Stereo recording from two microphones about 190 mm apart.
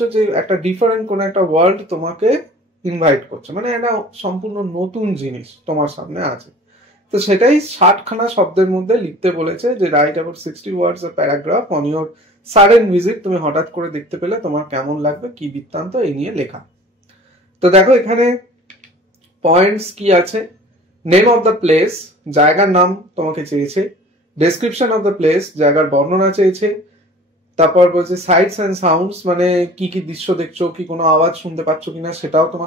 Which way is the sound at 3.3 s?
45° right (ahead or behind).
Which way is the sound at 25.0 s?
35° right (ahead or behind).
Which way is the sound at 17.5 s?
35° right (ahead or behind).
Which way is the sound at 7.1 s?
35° right (ahead or behind).